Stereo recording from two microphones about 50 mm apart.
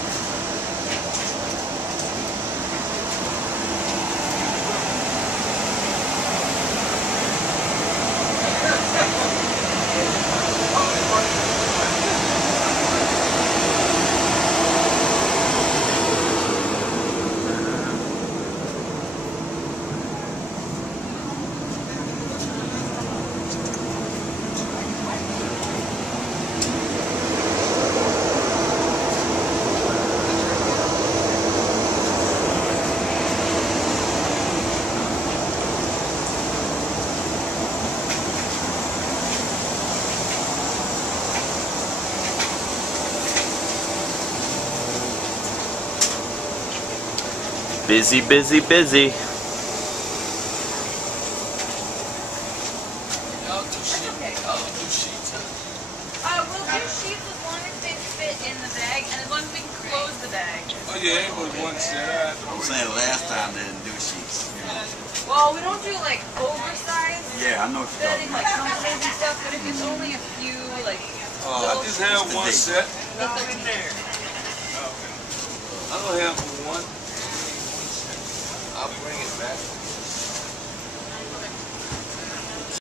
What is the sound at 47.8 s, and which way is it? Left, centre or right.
Speech, left.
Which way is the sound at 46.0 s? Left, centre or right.
Centre.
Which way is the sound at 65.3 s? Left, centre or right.
Centre.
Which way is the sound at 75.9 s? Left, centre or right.
Centre.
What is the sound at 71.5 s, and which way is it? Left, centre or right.
Speech, centre.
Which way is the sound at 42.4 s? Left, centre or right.
Centre.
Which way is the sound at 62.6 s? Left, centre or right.
Centre.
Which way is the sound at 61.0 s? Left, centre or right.
Centre.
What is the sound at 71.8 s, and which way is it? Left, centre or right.
Speech, centre.